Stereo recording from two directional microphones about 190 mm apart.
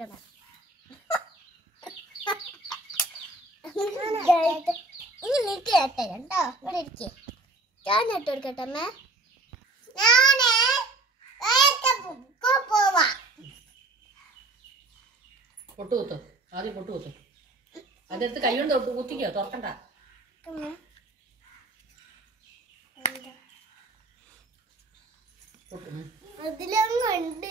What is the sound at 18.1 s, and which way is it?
A woman's voice, 50° right (ahead or behind).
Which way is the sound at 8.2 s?
5° left (ahead or behind).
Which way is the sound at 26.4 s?
15° right (ahead or behind).